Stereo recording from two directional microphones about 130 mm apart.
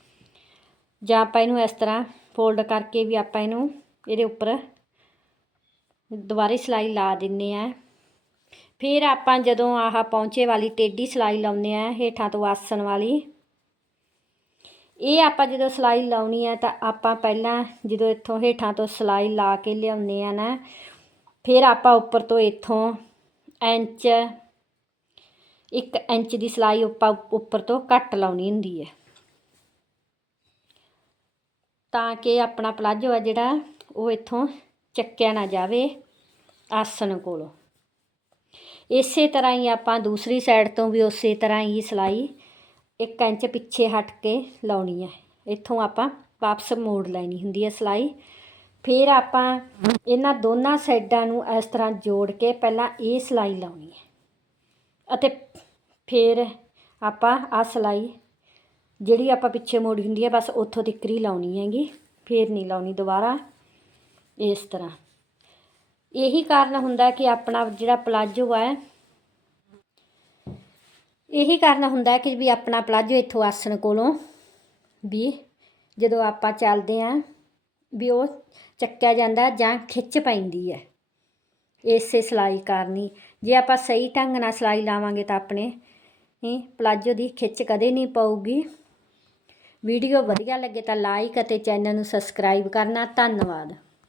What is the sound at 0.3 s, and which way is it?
Speech, 5° right (ahead or behind).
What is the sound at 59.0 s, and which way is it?
A woman's voice, 15° right (ahead or behind).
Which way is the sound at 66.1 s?
10° right (ahead or behind).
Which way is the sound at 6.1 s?
5° right (ahead or behind).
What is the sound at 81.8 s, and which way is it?
A woman's voice, 20° left (ahead or behind).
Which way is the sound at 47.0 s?
10° right (ahead or behind).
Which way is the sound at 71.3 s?
20° left (ahead or behind).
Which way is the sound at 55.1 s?
15° right (ahead or behind).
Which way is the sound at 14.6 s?
15° right (ahead or behind).